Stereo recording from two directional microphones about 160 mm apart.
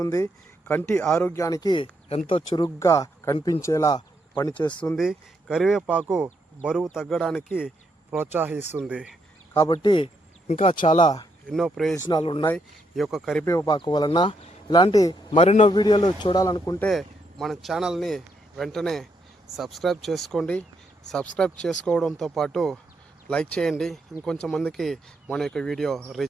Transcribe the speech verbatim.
ఉంది. కంటి ఆరోగ్యానికి ఎంతో చురుగ్గా కనిపించేలా పనిచేస్తుంది. కరివేపాకు బరువు తగ్గడానికి ప్రోత్సహిస్తుంది. కాబట్టి ఇంకా చాలా ఎన్నో ప్రయోజనాలు ఉన్నాయి ఈ యొక్క కరివేపాకు వలన. ఇలాంటి మరెన్నో వీడియోలు చూడాలనుకుంటే మన ఛానల్ని వెంటనే సబ్స్క్రైబ్ చేసుకోండి. సబ్స్క్రైబ్ చేసుకోవడంతో పాటు లైక్ చేయండి. ఇంకొంచెం మందికి మన యొక్క వీడియో రీచ్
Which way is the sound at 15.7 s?
25° left (ahead or behind).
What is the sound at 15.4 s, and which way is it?
A man's voice, 40° left (ahead or behind).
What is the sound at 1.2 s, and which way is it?
Speech, 15° left (ahead or behind).